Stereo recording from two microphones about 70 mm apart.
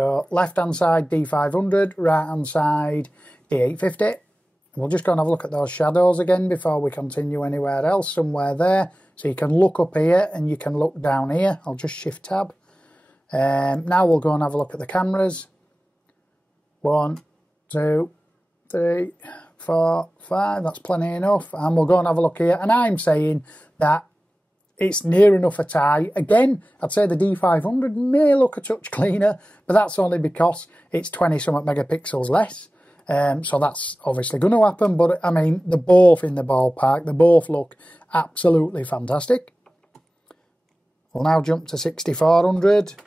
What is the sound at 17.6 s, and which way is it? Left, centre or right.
Speech, left.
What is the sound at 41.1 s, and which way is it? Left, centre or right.
Speech, centre.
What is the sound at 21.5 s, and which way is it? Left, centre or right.
Speech, centre.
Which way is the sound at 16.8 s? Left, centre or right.
Centre.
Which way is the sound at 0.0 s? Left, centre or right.
Centre.